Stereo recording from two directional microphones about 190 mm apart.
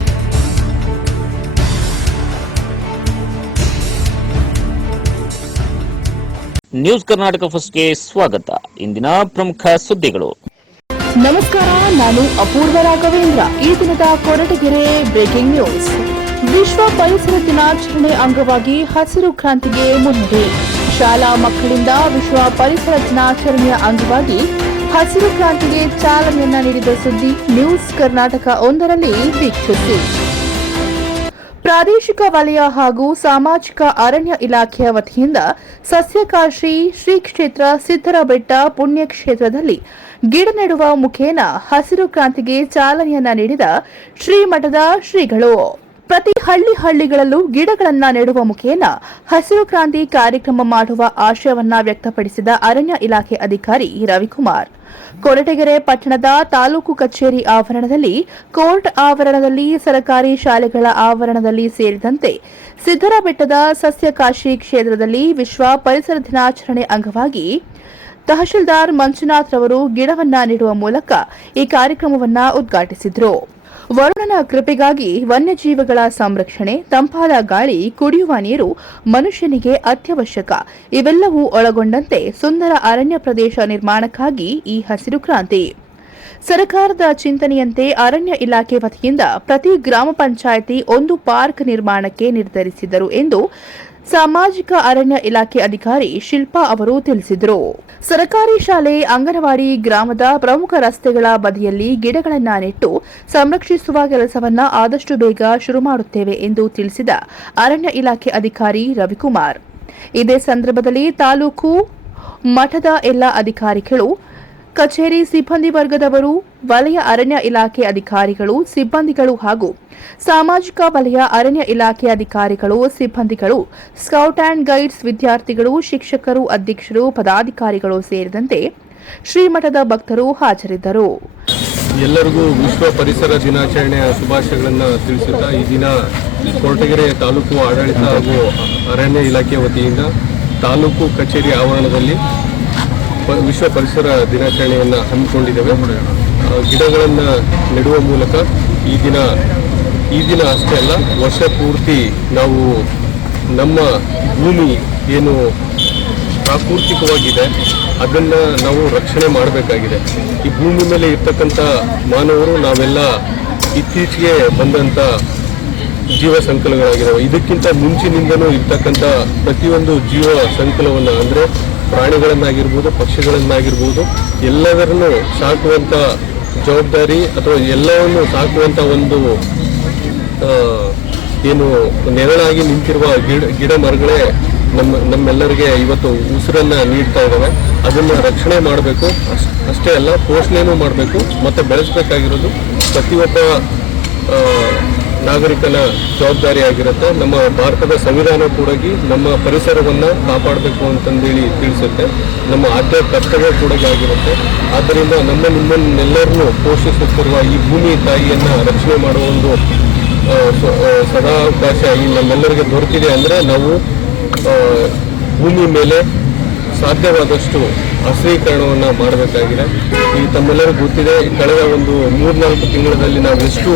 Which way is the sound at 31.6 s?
15° right (ahead or behind).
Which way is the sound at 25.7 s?
20° right (ahead or behind).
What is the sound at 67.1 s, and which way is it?
Speech, 10° right (ahead or behind).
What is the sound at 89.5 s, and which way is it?
A woman's voice, 5° right (ahead or behind).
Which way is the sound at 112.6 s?
5° right (ahead or behind).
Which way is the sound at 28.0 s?
15° right (ahead or behind).